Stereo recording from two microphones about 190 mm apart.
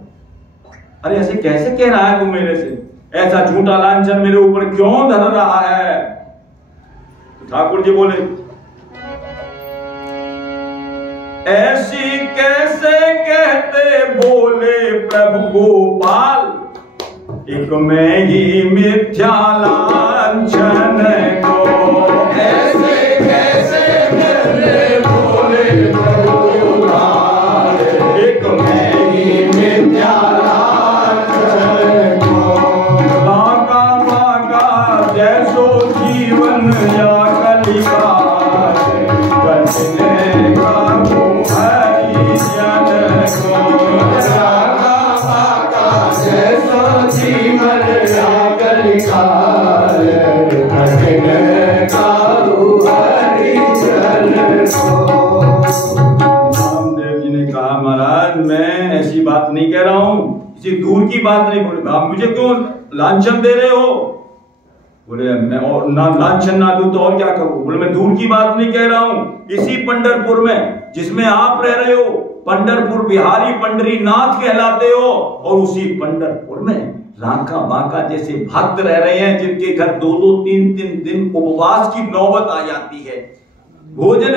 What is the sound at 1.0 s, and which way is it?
A man's voice, 5° left (ahead or behind).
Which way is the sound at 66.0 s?
5° left (ahead or behind).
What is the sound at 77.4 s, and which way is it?
A man's voice, 5° left (ahead or behind).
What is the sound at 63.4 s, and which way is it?
Speech, 5° left (ahead or behind).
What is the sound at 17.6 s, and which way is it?
A man's voice, 5° left (ahead or behind).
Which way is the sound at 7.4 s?
5° left (ahead or behind).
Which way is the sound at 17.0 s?
25° right (ahead or behind).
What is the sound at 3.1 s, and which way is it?
A man's voice, 5° left (ahead or behind).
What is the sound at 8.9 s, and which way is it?
Organ, 10° right (ahead or behind).